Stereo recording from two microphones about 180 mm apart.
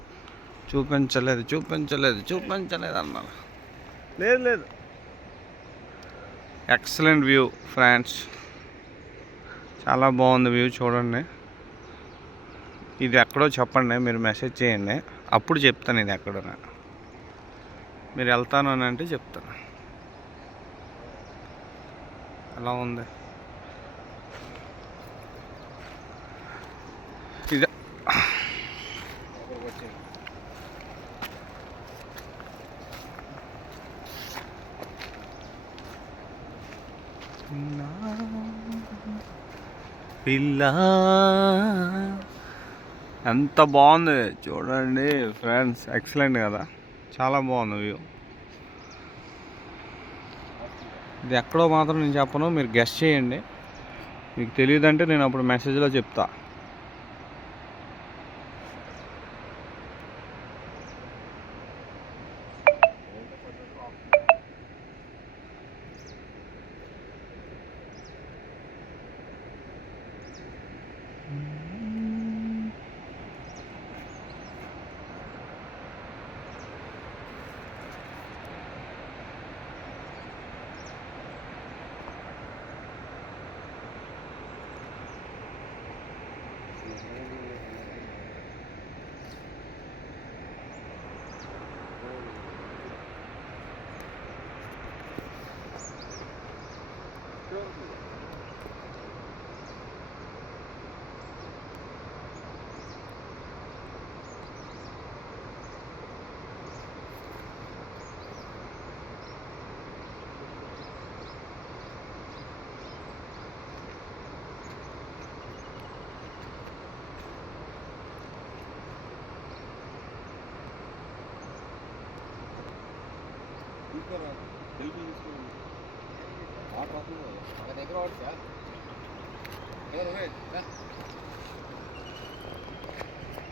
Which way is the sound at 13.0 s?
5° left (ahead or behind).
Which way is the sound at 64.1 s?
50° right (ahead or behind).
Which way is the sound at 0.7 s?
20° left (ahead or behind).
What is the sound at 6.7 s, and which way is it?
Speech, 5° left (ahead or behind).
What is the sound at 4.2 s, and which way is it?
Speech, 15° left (ahead or behind).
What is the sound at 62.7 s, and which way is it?
Telephone dialing, 50° right (ahead or behind).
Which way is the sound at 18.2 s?
5° left (ahead or behind).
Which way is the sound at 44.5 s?
15° left (ahead or behind).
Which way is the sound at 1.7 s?
Centre (ahead or behind).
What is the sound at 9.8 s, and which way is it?
Speech, 10° left (ahead or behind).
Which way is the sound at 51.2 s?
Centre (ahead or behind).